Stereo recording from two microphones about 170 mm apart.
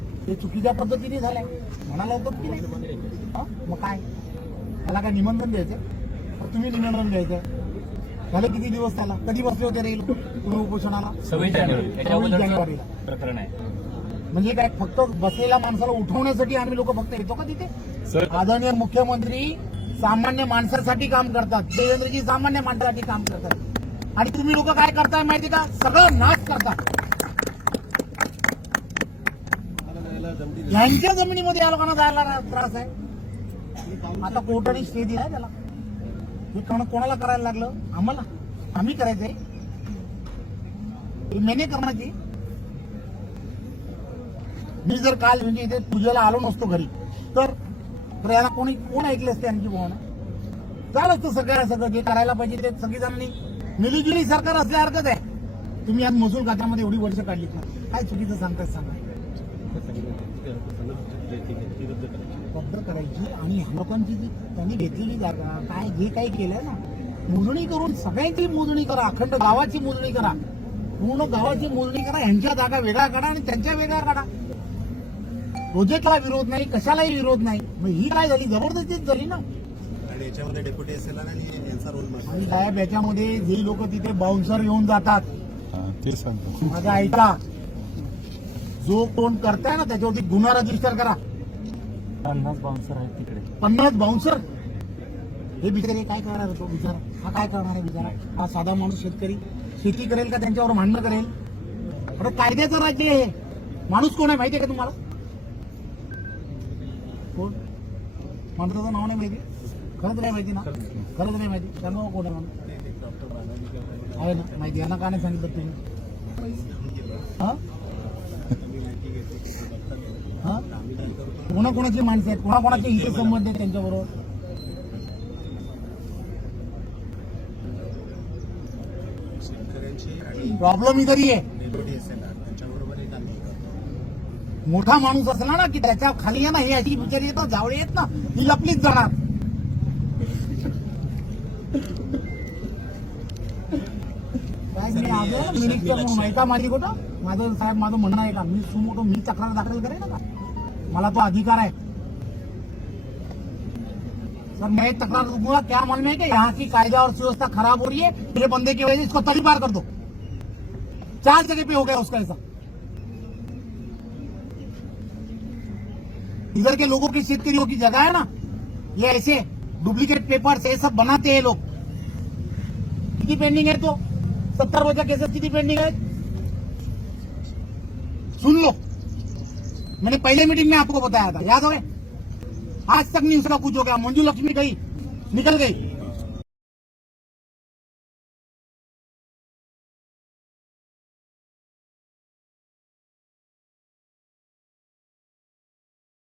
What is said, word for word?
ते चुकीच्या पद्धतीने झाल्या म्हणाला होतं की नाही? मग काय त्याला काय निमंत्रण द्यायचं? तुम्ही निमंत्रण द्यायचं. झाले किती दिवस त्याला? कधी बसले होते रे तुम्ही उपोषणाला? सव्वीस जानेवारीला प्रकरण आहे. म्हणजे काय फक्त बसलेल्या माणसाला उठवण्यासाठी आम्ही लोक फक्त येतो का तिथे? आदरणीय मुख्यमंत्री सामान्य माणसासाठी काम करतात. देवेंद्रजी सामान्य माणसासाठी काम करतात आणि तुम्ही लोक काय करताय माहिती का? सगळं नाश करतात. यांच्या जमिनीमध्ये या लोकांना जायला त्रास आहे. आता कोर्टाने स्टे दिलाय त्याला. हे कोणाला करायला लागलं? आम्हाला. आम्ही करायचंय मेने करण्याची. मी जर काल म्हणजे इथे पूजेला आलो नसतो घरी तर याला कोणी कोण ऐकले असते यांची भावना? झालं असतं सगळ्या सगळं जे करायला पाहिजे ते सगळी जणांनी मिलीजुली सरकार असल्या हरकत आहे. तुम्ही आज महसूल खात्यामध्ये एवढी वर्ष काढलीत ना, काय चुकीचं सांगताय सांगा? रद्द करायची आणि लोकांची जी त्यांनी घेतलेली जागा काय जे काही केलंय ना, मोजणी करून सगळ्यांची मोजणी करा. अखंड गावाची मोजणी करा. पूर्ण गावाची मोजणी करा. ह्यांच्या जागा वेगळा काढा आणि त्यांच्या वेगळ्या काढा. प्रोजेक्टला विरोध नाही, कशालाही विरोध नाही. मग ही काय झाली? जबरदस्तीच झाली ना. आणि याच्यामध्ये डेप्युटी एस एल आणि यांचा रोल आणि साहेब याच्यामध्ये जे लोक तिथे बाउन्सर येऊन जातात ते सांगतो माझा ऐका. जो कोण करताय ना त्याच्यावरती गुन्हा रजिस्टर करा. पन्नास बाउन्सर आहेत तिकडे. पन्नास बाउन्सर हे बिचारे काय करणार होतो? बिचारा हा काय करणार आहे? बिचारा हा साधा माणूस शेतकरी शेती करेल का त्यांच्यावर भांडणं करेल? अरे कायद्याचं राज्य आहे. माणूस कोण आहे माहिती आहे का तुम्हाला? कोण? माणसाचं नाव नाही माहिती? खरंच नाही माहिती ना? खरंच नाही माहिती. त्यामुळे कोण आहे माणूस आहे ना माहिती? यांना का नाही सांगितलं तुम्ही? हा हा कोणाकोणाची माणसं आहेत, कोणाकोणाचे हित संबंध आहेत त्यांच्याबरोबर? प्रॉब्लेम इधर ही आहे. मोठा माणूस असला ना की त्याच्या खाली आहे ना हे अशी विचार येतो जावळे येत ना ही लपलीच जाणार. मी आज मिनिस्टर म्हणून ऐका माझी गोष्ट. माझं साहेब माझं म्हणणं आहे का मी सुमोठो मी तक्रार दाखल करेन ना का? मला तो अधिकार है सर. मैं तकरार दूंगा. क्या मालूम है कि यहाँ की कायदा और सुव्यवस्था खराब हो रही है. मेरे बंदे की वजह से इसको तली पार कर दो. चार जगह पे हो गया उसका ऐसा. इधर के लोगों की शेतकरियों की जगह है ना, ये ऐसे डुप्लीकेट पेपर्स ये सब बनाते हैं लोग. किती पेंडिंग है? तो सत्तर वजह केसेस किती पेंडिंग है? सुन लो. मैंने पहले मीटिंग में आपको बताया था, याद है? आज तक नहीं उसका कुछ हो गया. मंजू लक्ष्मी गई निकल गई.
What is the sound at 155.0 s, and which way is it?
A woman's voice, 15° left (ahead or behind).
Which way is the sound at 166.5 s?
15° left (ahead or behind).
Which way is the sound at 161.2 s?
15° left (ahead or behind).